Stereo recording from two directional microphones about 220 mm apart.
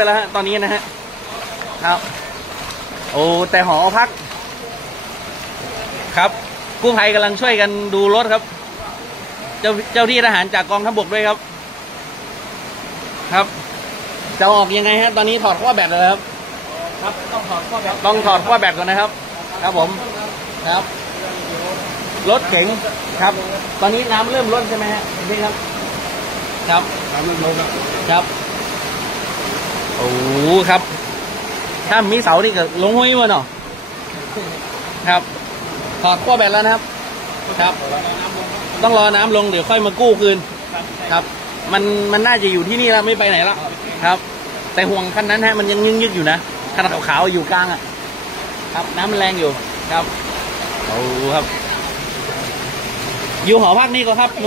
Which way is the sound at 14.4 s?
20° right (ahead or behind).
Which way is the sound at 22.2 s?
15° right (ahead or behind).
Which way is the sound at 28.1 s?
25° right (ahead or behind).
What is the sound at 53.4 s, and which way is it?
Speech, 35° right (ahead or behind).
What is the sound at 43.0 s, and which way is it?
Speech, 25° left (ahead or behind).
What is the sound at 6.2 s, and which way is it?
Speech, centre (ahead or behind).